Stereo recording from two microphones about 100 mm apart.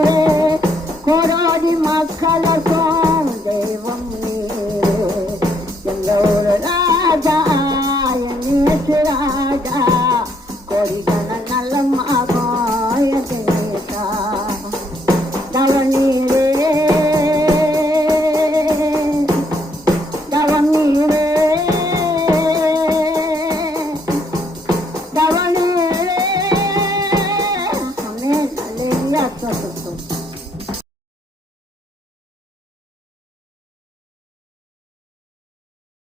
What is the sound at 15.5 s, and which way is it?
Music, 35° right (ahead or behind).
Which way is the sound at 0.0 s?
40° right (ahead or behind).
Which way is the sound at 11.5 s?
40° right (ahead or behind).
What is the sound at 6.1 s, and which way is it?
Music, 40° right (ahead or behind).